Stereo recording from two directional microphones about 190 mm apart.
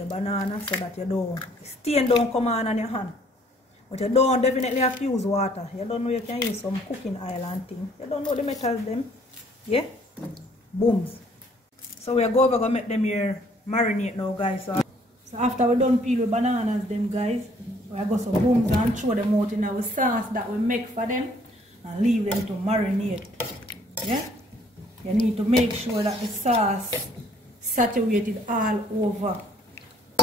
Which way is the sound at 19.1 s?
45° right (ahead or behind).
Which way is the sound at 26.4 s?
35° right (ahead or behind).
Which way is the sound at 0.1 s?
30° left (ahead or behind).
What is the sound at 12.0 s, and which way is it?
Speech, 30° left (ahead or behind).